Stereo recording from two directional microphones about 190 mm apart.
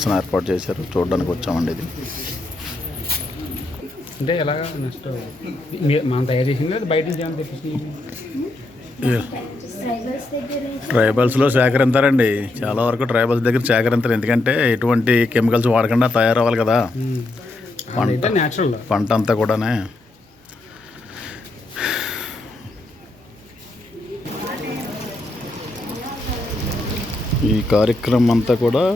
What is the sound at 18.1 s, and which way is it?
Speech, 35° left (ahead or behind).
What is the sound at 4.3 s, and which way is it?
Speech, 25° left (ahead or behind).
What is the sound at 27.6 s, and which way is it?
Speech, 5° right (ahead or behind).